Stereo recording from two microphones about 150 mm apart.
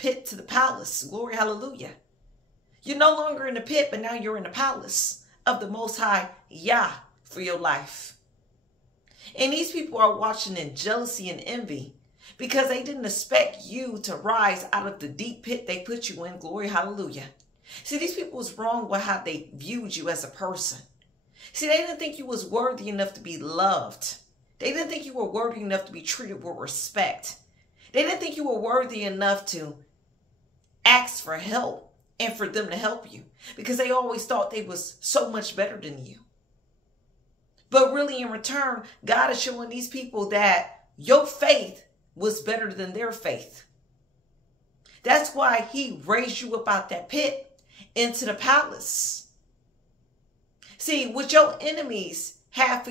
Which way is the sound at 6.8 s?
5° left (ahead or behind).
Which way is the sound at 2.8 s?
5° left (ahead or behind).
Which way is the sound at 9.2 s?
Centre (ahead or behind).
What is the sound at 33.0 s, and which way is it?
Speech, 5° left (ahead or behind).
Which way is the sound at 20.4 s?
15° right (ahead or behind).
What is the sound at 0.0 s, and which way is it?
Speech, centre (ahead or behind).